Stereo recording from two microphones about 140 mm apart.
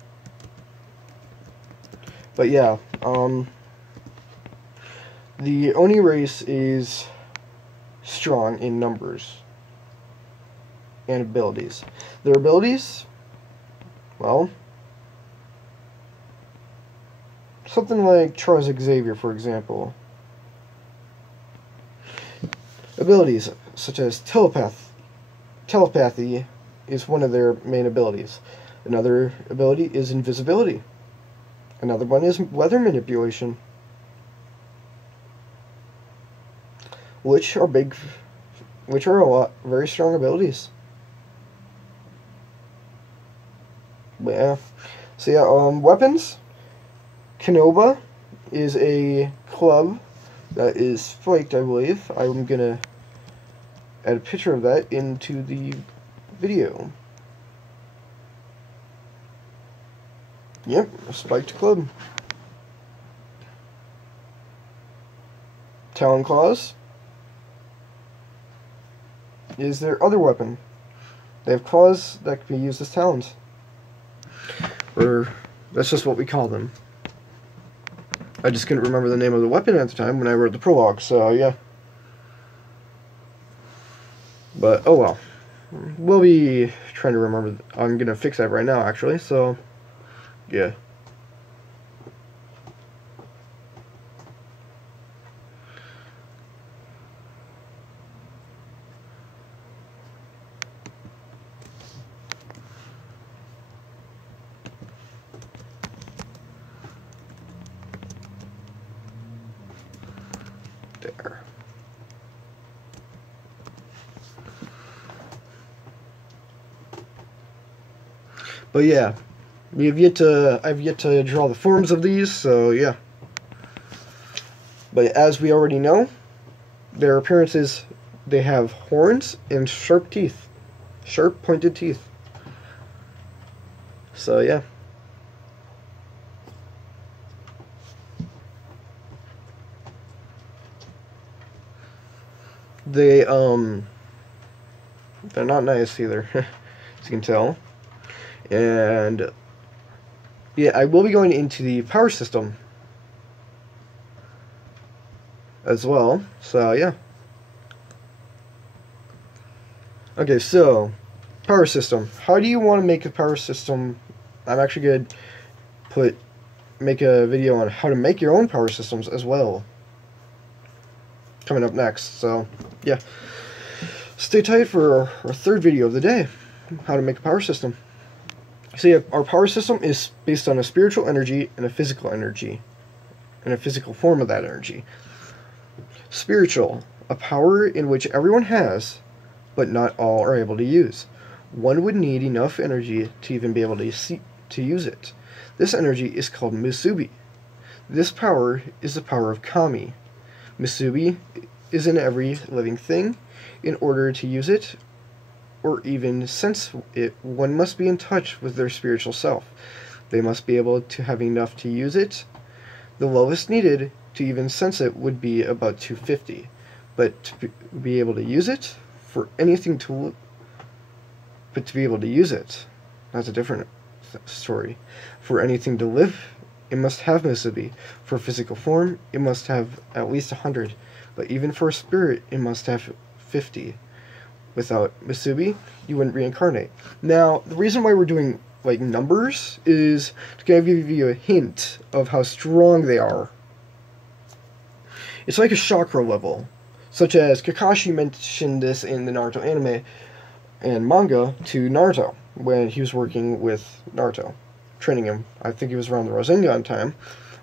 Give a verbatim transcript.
But yeah, um, the Oni race is strong in numbers and abilities. Their abilities, well, something like Charles Xavier, for example. Abilities such as telepath, telepathy is one of their main abilities. Another ability is invisibility. Another one is weather manipulation, which are big, which are a lot very strong abilities. But yeah, so yeah, um, weapons. Kenoba is a club that is flaked, I believe. I'm gonna add a picture of that into the video. Yep, a spiked club. Talon Claws is their other weapon. They have claws that can be used as talons. Or, that's just what we call them. I just couldn't remember the name of the weapon at the time when I wrote the prologue, so yeah. But, oh well. We'll be trying to remember. Th I'm going to fix that right now, actually, so, yeah. There. But yeah, we have yet to I've yet to draw the forms of these, so yeah. But as we already know, their appearances, they have horns and sharp teeth. Sharp pointed teeth. So yeah. They, um, they're not nice either, as you can tell. And, yeah, I will be going into the power system as well, so, yeah. Okay, so, power system. How do you want to make a power system? I'm actually going to put, make a video on how to make your own power systems as well, coming up next, so yeah, stay tight for our third video of the day, how to make a power system. So yeah, our power system is based on a spiritual energy and a physical energy, and a physical form of that energy. Spiritual, a power in which everyone has, but not all are able to use. One would need enough energy to even be able to see, to use it. This energy is called Musubi. This power is the power of Kami. Musubi is in every living thing. In order to use it, or even sense it, one must be in touch with their spiritual self. They must be able to have enough to use it. The lowest needed to even sense it would be about two fifty. But to be able to use it, for anything to... But to be able to use it, that's a different story. For anything to live, it must have Musubi. For physical form, it must have at least one hundred. But even for a spirit, it must have fifty. Without Musubi, you wouldn't reincarnate. Now, the reason why we're doing, like, numbers is to kind of give you a hint of how strong they are. It's like a chakra level, such as Kakashi mentioned this in the Naruto anime and manga to Naruto, when he was working with Naruto, training him. I think he was around the Rasengan time.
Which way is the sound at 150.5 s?
Centre (ahead or behind).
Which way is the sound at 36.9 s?
10° right (ahead or behind).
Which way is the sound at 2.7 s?
35° right (ahead or behind).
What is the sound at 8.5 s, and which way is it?
Speech, 15° right (ahead or behind).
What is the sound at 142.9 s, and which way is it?
Speech, centre (ahead or behind).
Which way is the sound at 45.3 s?
20° right (ahead or behind).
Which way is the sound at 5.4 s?
10° right (ahead or behind).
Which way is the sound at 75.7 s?
10° left (ahead or behind).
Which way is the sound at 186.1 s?
Centre (ahead or behind).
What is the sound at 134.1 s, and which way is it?
Speech, centre (ahead or behind).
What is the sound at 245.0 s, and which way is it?
Speech, 5° right (ahead or behind).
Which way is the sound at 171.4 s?
5° right (ahead or behind).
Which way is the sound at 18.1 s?
15° right (ahead or behind).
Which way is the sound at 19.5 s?
25° right (ahead or behind).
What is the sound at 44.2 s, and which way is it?
Speech, 10° right (ahead or behind).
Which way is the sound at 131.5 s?
Centre (ahead or behind).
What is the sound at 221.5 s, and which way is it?
Speech, centre (ahead or behind).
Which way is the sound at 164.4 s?
5° right (ahead or behind).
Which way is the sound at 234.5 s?
Centre (ahead or behind).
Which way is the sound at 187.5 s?
Centre (ahead or behind).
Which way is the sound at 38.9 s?
10° right (ahead or behind).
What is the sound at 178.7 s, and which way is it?
Speech, centre (ahead or behind).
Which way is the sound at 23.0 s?
10° right (ahead or behind).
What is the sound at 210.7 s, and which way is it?
Speech, centre (ahead or behind).